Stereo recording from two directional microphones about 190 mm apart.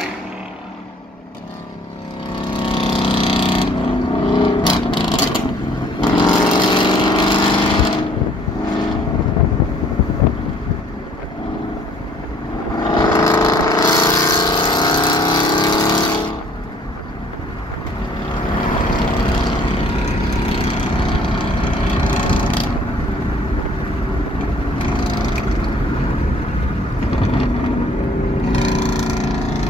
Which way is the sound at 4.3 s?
25° left (ahead or behind).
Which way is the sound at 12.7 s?
25° left (ahead or behind).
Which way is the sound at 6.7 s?
25° left (ahead or behind).